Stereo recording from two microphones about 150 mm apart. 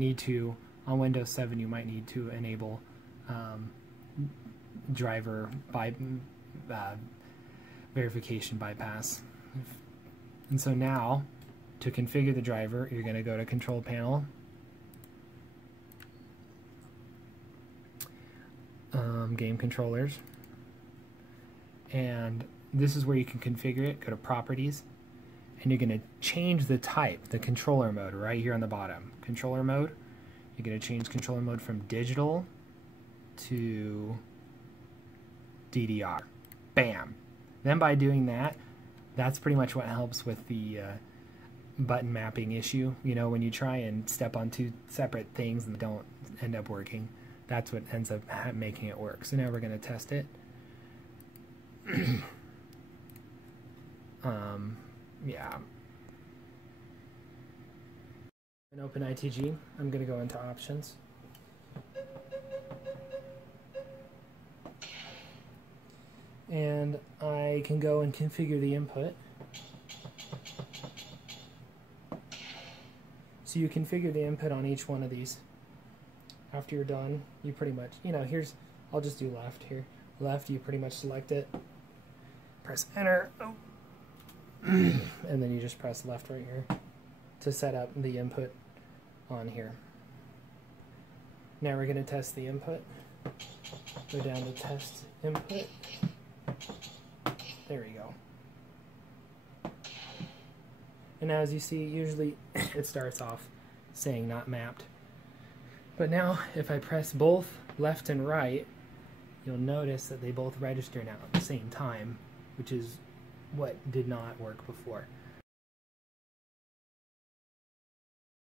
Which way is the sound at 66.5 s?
20° right (ahead or behind).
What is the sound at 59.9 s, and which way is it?
Speech, 15° right (ahead or behind).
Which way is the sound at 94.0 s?
10° right (ahead or behind).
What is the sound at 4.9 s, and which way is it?
Speech, 15° right (ahead or behind).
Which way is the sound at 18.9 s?
10° right (ahead or behind).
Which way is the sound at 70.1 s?
5° right (ahead or behind).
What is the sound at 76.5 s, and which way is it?
Speech, 25° right (ahead or behind).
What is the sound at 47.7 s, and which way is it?
Speech, 15° right (ahead or behind).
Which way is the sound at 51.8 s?
10° right (ahead or behind).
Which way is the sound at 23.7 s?
5° right (ahead or behind).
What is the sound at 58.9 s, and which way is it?
Speech, centre (ahead or behind).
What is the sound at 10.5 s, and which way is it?
Speech, 5° right (ahead or behind).